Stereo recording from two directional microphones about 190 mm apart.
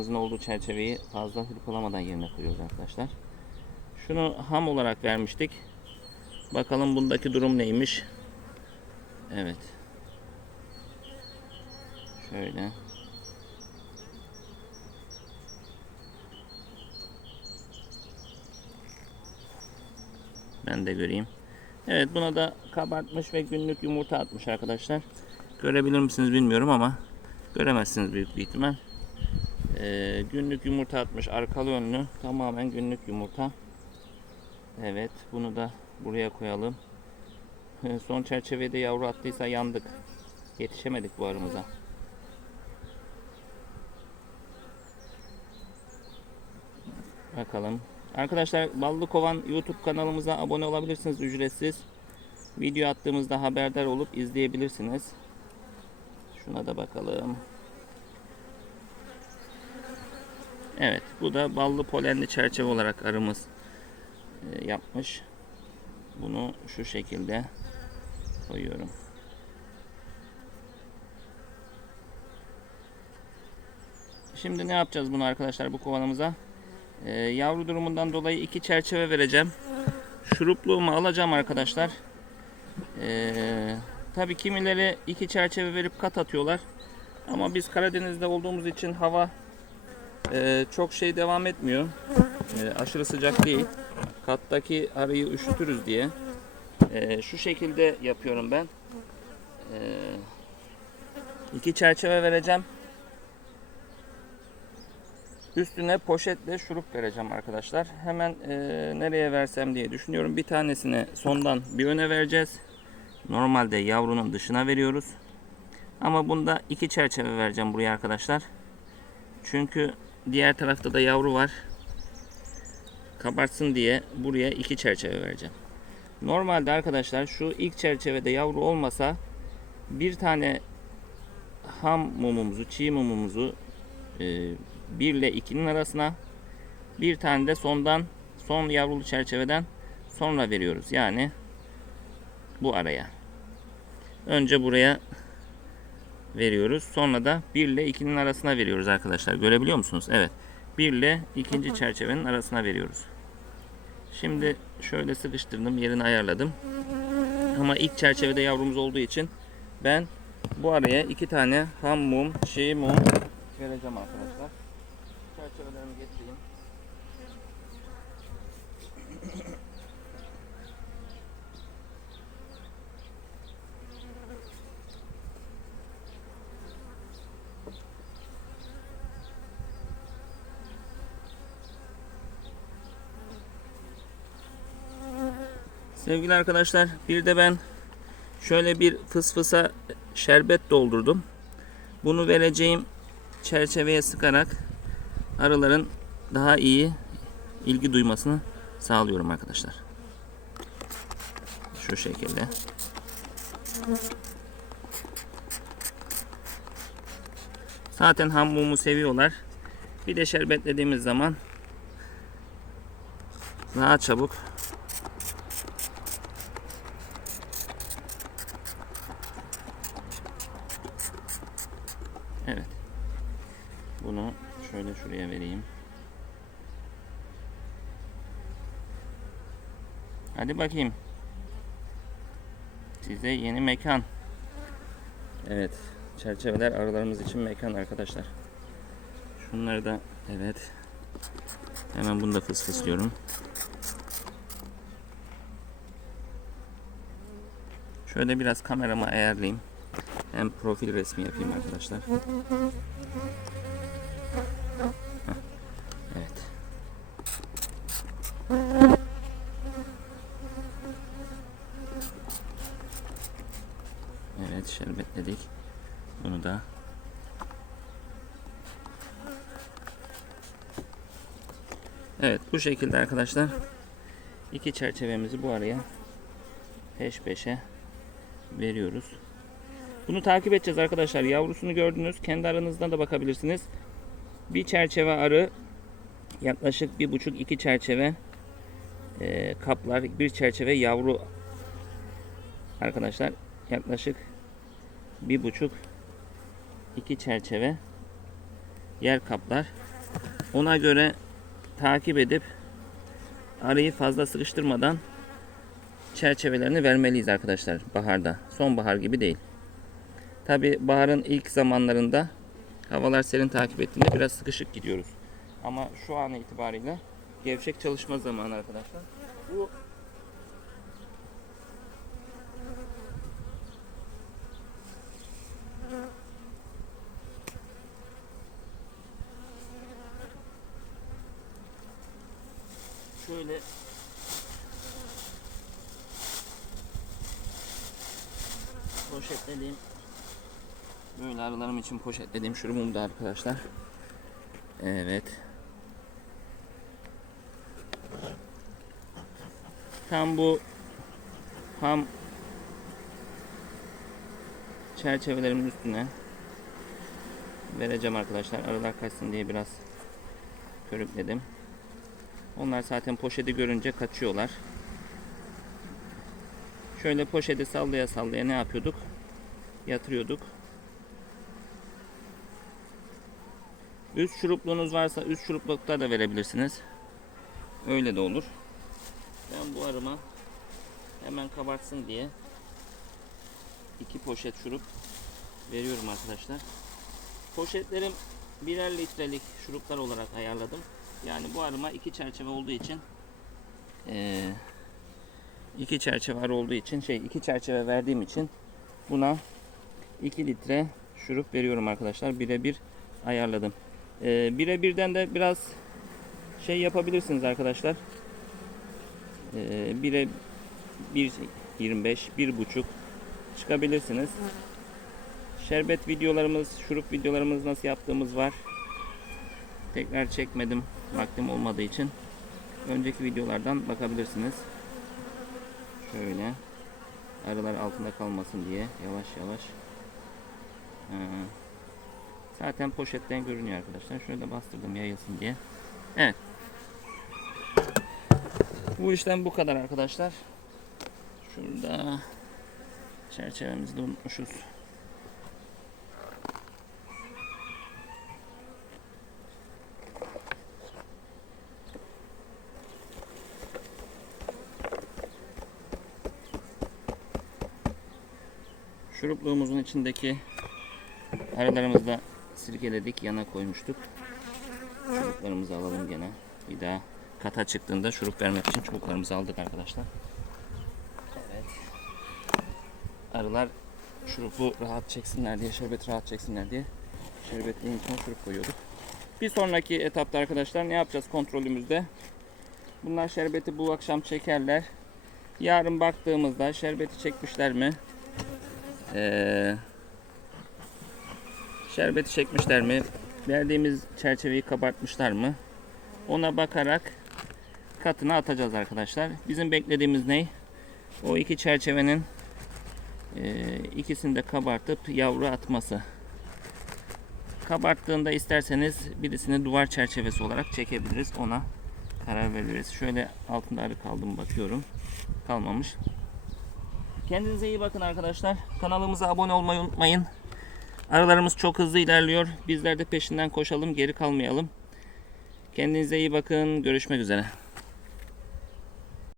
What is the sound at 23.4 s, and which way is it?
Speech, 5° left (ahead or behind).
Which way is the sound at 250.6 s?
15° left (ahead or behind).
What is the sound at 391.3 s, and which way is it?
Speech, 50° left (ahead or behind).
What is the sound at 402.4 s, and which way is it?
Speech, 10° right (ahead or behind).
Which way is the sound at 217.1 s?
30° right (ahead or behind).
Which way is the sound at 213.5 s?
20° left (ahead or behind).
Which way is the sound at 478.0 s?
30° left (ahead or behind).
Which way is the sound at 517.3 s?
45° left (ahead or behind).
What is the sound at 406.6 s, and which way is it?
Speech, 10° right (ahead or behind).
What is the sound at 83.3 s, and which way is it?
Speech, 5° left (ahead or behind).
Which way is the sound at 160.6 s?
10° left (ahead or behind).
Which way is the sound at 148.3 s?
5° left (ahead or behind).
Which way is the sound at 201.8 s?
20° left (ahead or behind).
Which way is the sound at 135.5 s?
70° right (ahead or behind).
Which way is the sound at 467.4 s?
10° left (ahead or behind).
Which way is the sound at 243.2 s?
10° right (ahead or behind).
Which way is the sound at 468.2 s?
30° left (ahead or behind).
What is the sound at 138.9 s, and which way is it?
Speech, 5° left (ahead or behind).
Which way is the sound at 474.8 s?
20° left (ahead or behind).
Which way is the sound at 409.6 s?
15° right (ahead or behind).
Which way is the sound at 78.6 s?
10° left (ahead or behind).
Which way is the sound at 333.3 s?
50° left (ahead or behind).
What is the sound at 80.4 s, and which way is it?
Speech, 10° left (ahead or behind).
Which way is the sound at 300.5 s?
10° left (ahead or behind).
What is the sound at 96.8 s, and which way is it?
Speech, 50° left (ahead or behind).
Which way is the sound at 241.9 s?
15° left (ahead or behind).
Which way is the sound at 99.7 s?
55° left (ahead or behind).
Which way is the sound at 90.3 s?
15° left (ahead or behind).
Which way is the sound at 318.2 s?
45° right (ahead or behind).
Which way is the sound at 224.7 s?
Centre (ahead or behind).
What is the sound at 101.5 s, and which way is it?
Speech, 10° left (ahead or behind).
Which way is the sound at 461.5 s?
5° right (ahead or behind).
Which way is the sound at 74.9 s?
5° left (ahead or behind).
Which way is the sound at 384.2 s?
45° left (ahead or behind).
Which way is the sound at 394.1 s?
40° left (ahead or behind).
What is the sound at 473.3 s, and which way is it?
Speech, 55° left (ahead or behind).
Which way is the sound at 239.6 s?
10° left (ahead or behind).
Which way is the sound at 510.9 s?
10° left (ahead or behind).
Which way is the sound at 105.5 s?
15° left (ahead or behind).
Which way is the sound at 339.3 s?
40° left (ahead or behind).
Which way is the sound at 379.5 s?
55° left (ahead or behind).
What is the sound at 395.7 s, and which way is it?
Speech, 15° left (ahead or behind).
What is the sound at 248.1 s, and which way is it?
Speech, 15° left (ahead or behind).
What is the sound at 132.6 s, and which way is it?
Speech, 15° right (ahead or behind).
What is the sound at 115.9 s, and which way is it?
Speech, 10° left (ahead or behind).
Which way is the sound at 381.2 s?
55° left (ahead or behind).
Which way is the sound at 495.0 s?
Centre (ahead or behind).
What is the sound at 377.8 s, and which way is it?
Speech, 30° left (ahead or behind).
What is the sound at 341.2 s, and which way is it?
Speech, 25° left (ahead or behind).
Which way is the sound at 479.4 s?
5° left (ahead or behind).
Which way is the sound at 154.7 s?
5° left (ahead or behind).